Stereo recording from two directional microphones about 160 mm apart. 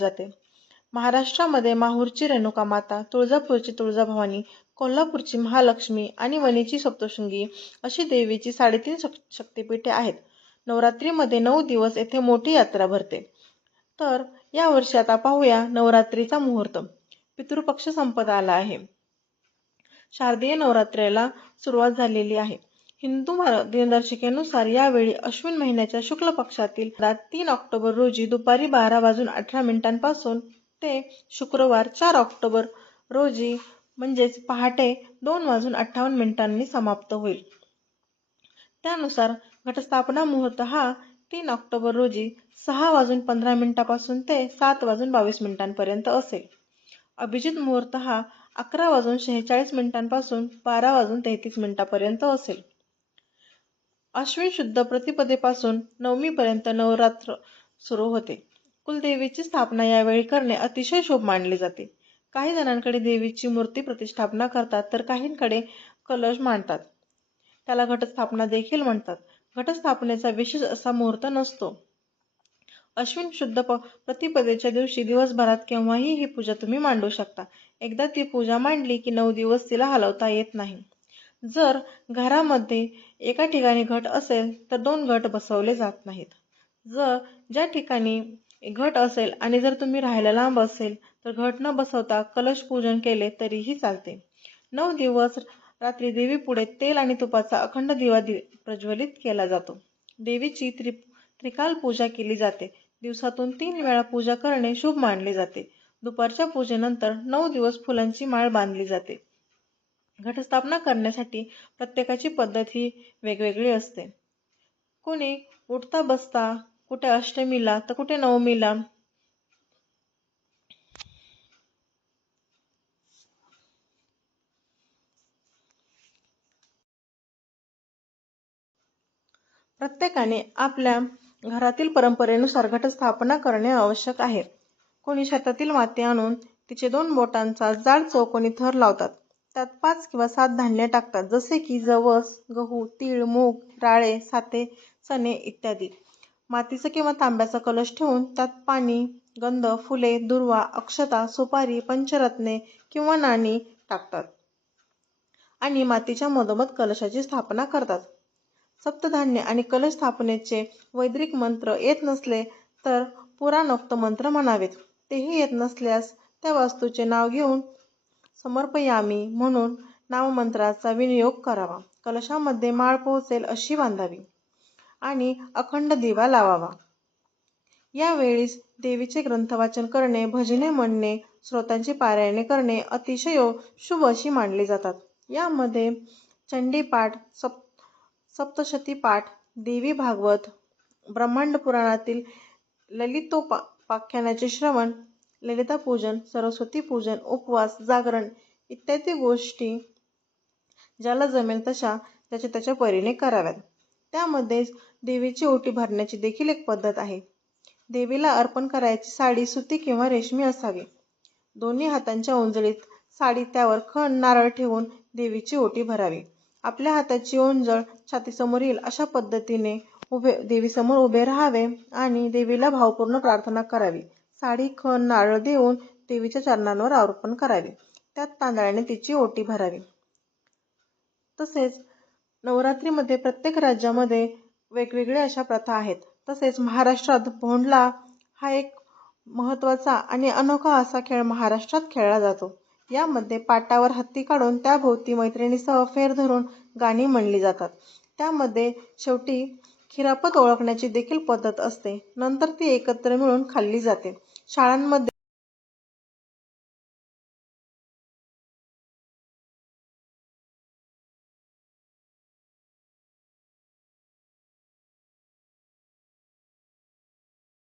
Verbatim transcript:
जाते. महाराष्ट्रामध्ये माहूरची रेणुका माता, तुळजापूरची तुळजाभवानी, कोल्हापूरची महालक्ष्मी आणि वणीची सप्तशृंगी अशी देवीची साडेतीन शक्तिपीठे आहेत. नवरात्रीमध्ये नऊ दिवस येथे मोठी यात्रा भरते. तर या वर्षी आता पाहूया नवरात्रीचा मुहूर्त. पितृपक्ष संपत आला आहे. शारदीय नवरात्रीला सुरुवात झालेली आहे. हिंदू दिनदर्शिकेनुसार यावेळी अश्विन महिन्याच्या शुक्ल पक्षातील तीन ऑक्टोबर रोजी दुपारी बारा वाजून अठरा मिनिटांपासून ते शुक्रवार चार ऑक्टोबर रोजी म्हणजेच पहाटे दोन वाजून अठ्ठावन्न मिनिटांनी समाप्त होईल. त्यानुसार घटस्थापना मुहूर्त हा तीन ऑक्टोबर रोजी सहा वाजून पंधरा मिनिटांपासून ते सात वाजून बावीस मिनिटांपर्यंत असेल. अभिजित मुहूर्त हा अकरा वाजून शेहेचाळीस मिनिटांपासून बारा वाजून तेहतीस मिनिटांपर्यंत असेल. अश्विन शुद्ध प्रतिपदेपासून नवमीपर्यंत नवरात्र सुरू होते. कुलदेवीची स्थापना यावेळी करणे अतिशय शुभ मानले जाते. काही जणांकडे देवीची मूर्ती प्रतिष्ठापना करतात तर काहींकडे कलश मांडतात. त्याला घटस्थापना देखील म्हणतात. घटस्थापनेचा विशेष असा मुहूर्त नसतो. अश्विन शुद्ध प्रतिपदेच्या दिवशी दिवसभरात केव्हाही ही पूजा तुम्ही मांडू शकता. एकदा ती पूजा मांडली की नऊ दिवस तिला हलवता येत नाही. जर घरामध्ये एका ठिकाणी घट असेल तर दोन घट बसवले जात नाहीत. जर ज्या ठिकाणी घट असेल आणि जर तुम्ही राहायला लांब असेल तर घट न बसवता कलश पूजन केले तरीही चालते. नऊ दिवस रात्री देवी पुढे तेल आणि तुपाचा अखंड दिवा प्रज्वलित केला जातो. देवीची त्रि त्रिकाल पूजा केली जाते. दिवसातून तीन वेळा पूजा करणे शुभ मानले जाते. दुपारच्या पूजेनंतर नऊ दिवस फुलांची माळ बांधली जाते. घटस्थापना करण्यासाठी प्रत्येकाची पद्धत ही वेगवेगळी असते. कोणी उठता बसता, कुठे अष्टमीला तर कुठे नवमीला प्रत्येकाने आपल्या घरातील परंपरेनुसार घटस्थापना करणे आवश्यक आहे. कोणी शेतातील माती आणून तिचे दोन बोटांचा जाड चौकोनी थर लावतात. त्यात पाच किंवा सात धान्य टाकतात, जसे की जवस, गहू, तीळ, मूग, राळे, साते, चणे इत्यादी. मातीचा किंवा तांब्याचा कलश ठेवून त्यात पाणी, गंध, फुले, दुर्वा, अक्षता, सुपारी, पंचरत्ने किंवा नाणी टाकतात आणि मातीच्या मधोमध कलशाची स्थापना करतात. सप्तधान्य आणि कलश स्थापनेचे वैदिक मंत्र येत नसले तर पुराणोक्त मंत्र म्हणावेत. तेही येत नसल्यास त्या वस्तूचे नाव घेऊन समर्पयामी म्हणून नाममंत्राचा विनियोग करावा. कलशामध्ये माळ पोहोचेल अशी बांधावी आणि अखंड दिवा लावावा. यावेळीस देवीचे ग्रंथ वाचन करणे, भजने म्हणणे, श्रोतांची पारायणे करणे अतिशय शुभ अशी मानली जातात. यामध्ये चंडीपाठ, सप सप्तशती पाठ, देवी भागवत, ब्रह्मांड पुराणातील ललितोपाख्यानाचे श्रवण, ललिता पूजन, सरस्वती पूजन, उपवास, जागरण इत्यादी गोष्टी ज्याला जमेल तशा त्याच्या त्याच्या परीने कराव्यात. त्यामध्ये देवीची ओटी भरण्याची देखील एक पद्धत आहे. देवीला अर्पण करायची साडी सुती किंवा रेशमी असावी. दोन्ही हातांच्या ओंजळीत साडी त्यावर खण नारळ ठेवून देवीची ओटी भरावी. आपल्या हाताची ओंजळ छातीसमोर येईल अशा पद्धतीने उभे देवीसमोर उभे राहावे आणि देवीला भावपूर्ण प्रार्थना करावी. साडी, खण, नारळ देऊन देवीच्या चरणांवर अर्पण करावे. त्यात तांदळाने तिची ओटी भरावी. तसेच नवरात्रीमध्ये प्रत्येक राज्यामध्ये वेगवेगळ्या अशा प्रथा आहेत. तसेच महाराष्ट्रात भोंडला हा एक महत्त्वाचा आणि अनोखा असा खेळ महाराष्ट्रात खेळला जातो. यामध्ये पाटावर हत्ती काढून त्याभोवती मैत्रिणीसह फेर धरून गाणी म्हणली जातात. त्यामध्ये शेवटी खिरापत ओळखण्याची देखील पद्धत असते. नंतर ती एकत्र मिळून खाल्ली जाते. शाळांमध्ये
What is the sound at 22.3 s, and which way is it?
Speech, 10° left (ahead or behind).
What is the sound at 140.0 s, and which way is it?
Speech, 10° left (ahead or behind).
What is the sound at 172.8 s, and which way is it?
A woman's voice, 10° right (ahead or behind).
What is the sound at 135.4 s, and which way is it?
A woman's voice, 5° right (ahead or behind).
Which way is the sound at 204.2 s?
20° right (ahead or behind).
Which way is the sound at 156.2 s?
20° right (ahead or behind).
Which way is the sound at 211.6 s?
20° right (ahead or behind).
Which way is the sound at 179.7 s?
15° right (ahead or behind).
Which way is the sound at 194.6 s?
10° right (ahead or behind).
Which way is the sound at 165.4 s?
20° right (ahead or behind).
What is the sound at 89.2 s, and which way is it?
Speech, 10° left (ahead or behind).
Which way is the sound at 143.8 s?
5° right (ahead or behind).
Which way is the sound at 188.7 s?
10° right (ahead or behind).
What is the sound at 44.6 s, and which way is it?
Speech, 10° left (ahead or behind).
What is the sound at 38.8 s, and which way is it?
Speech, 10° left (ahead or behind).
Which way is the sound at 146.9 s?
20° right (ahead or behind).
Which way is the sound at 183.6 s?
20° right (ahead or behind).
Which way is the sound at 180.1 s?
5° right (ahead or behind).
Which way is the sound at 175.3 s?
15° right (ahead or behind).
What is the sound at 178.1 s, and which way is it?
Speech, 10° right (ahead or behind).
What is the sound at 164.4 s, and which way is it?
Speech, 10° right (ahead or behind).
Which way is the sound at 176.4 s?
Centre (ahead or behind).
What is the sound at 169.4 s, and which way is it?
Speech, 20° right (ahead or behind).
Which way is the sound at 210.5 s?
Centre (ahead or behind).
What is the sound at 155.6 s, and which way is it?
A woman's voice, 15° right (ahead or behind).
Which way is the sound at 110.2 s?
10° left (ahead or behind).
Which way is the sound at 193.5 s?
5° right (ahead or behind).